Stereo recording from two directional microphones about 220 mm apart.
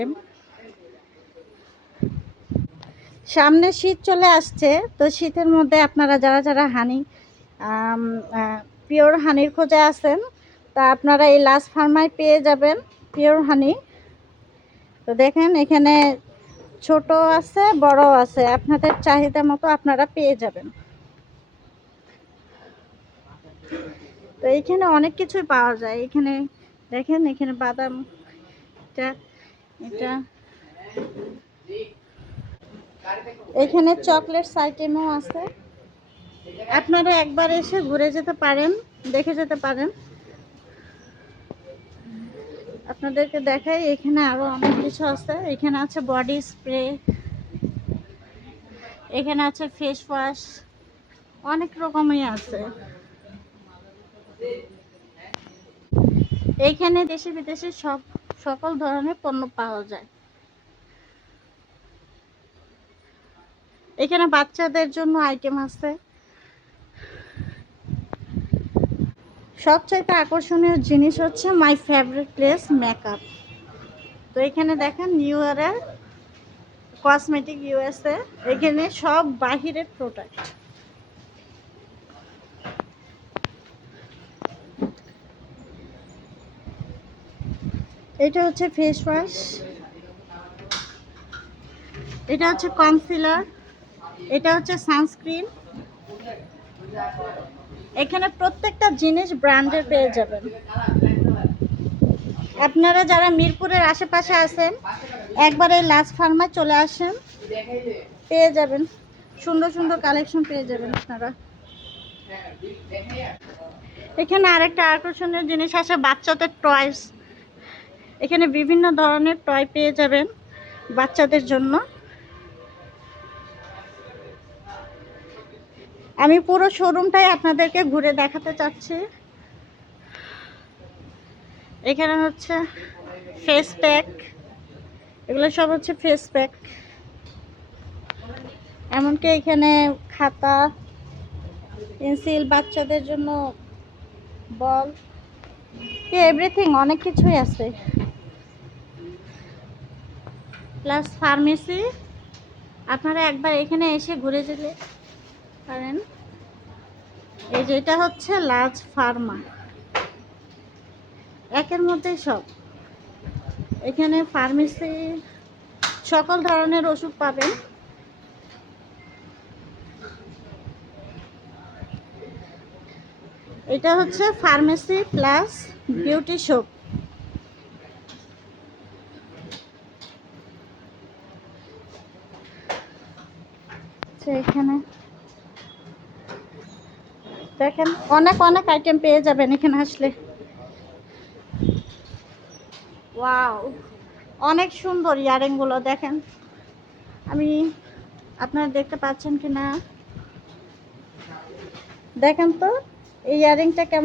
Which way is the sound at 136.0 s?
10° right (ahead or behind).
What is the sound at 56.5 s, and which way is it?
Speech, 10° right (ahead or behind).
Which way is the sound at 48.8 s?
10° right (ahead or behind).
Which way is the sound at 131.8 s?
Centre (ahead or behind).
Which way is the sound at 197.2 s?
5° right (ahead or behind).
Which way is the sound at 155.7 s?
10° right (ahead or behind).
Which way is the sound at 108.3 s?
10° right (ahead or behind).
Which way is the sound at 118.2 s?
5° left (ahead or behind).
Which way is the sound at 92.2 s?
Centre (ahead or behind).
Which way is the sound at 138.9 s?
15° right (ahead or behind).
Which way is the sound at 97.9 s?
10° right (ahead or behind).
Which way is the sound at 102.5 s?
20° right (ahead or behind).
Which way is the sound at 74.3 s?
5° right (ahead or behind).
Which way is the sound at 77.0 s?
Centre (ahead or behind).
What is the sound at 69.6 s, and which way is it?
A woman's voice, 15° right (ahead or behind).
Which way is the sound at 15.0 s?
5° right (ahead or behind).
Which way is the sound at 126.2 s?
10° right (ahead or behind).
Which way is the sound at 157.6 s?
10° right (ahead or behind).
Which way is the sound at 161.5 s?
10° right (ahead or behind).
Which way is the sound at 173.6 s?
10° right (ahead or behind).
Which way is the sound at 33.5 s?
20° right (ahead or behind).